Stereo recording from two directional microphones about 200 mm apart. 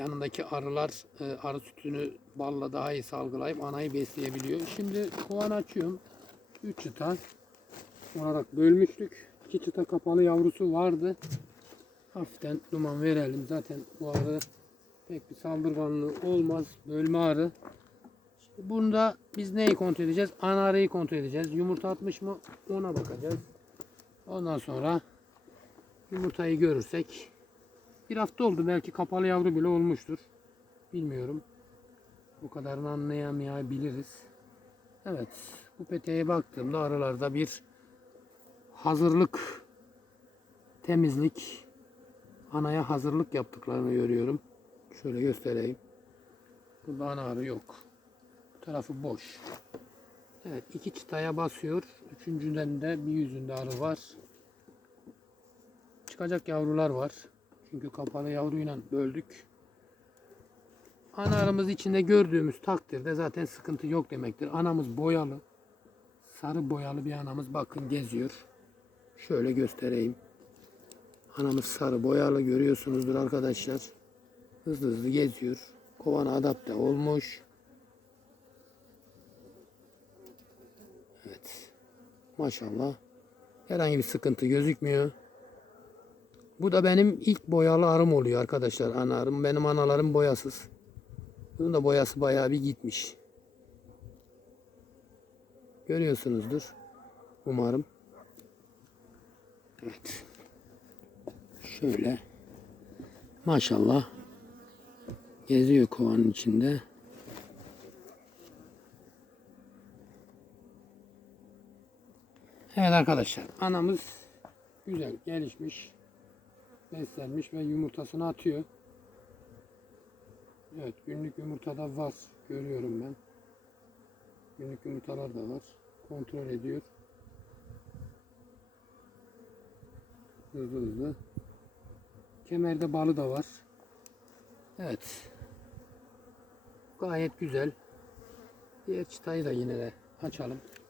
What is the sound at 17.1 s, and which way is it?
Speech, 5° left (ahead or behind).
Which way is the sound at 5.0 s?
20° right (ahead or behind).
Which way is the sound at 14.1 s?
10° right (ahead or behind).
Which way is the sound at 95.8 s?
20° left (ahead or behind).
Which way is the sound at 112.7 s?
5° left (ahead or behind).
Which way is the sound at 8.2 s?
15° left (ahead or behind).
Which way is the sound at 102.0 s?
10° left (ahead or behind).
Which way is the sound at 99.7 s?
5° left (ahead or behind).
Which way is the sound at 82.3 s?
15° left (ahead or behind).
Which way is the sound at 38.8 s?
15° left (ahead or behind).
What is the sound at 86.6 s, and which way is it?
A man's voice, 15° left (ahead or behind).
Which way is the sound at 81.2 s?
15° left (ahead or behind).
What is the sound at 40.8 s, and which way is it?
Speech, 15° left (ahead or behind).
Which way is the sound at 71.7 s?
15° left (ahead or behind).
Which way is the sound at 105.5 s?
5° left (ahead or behind).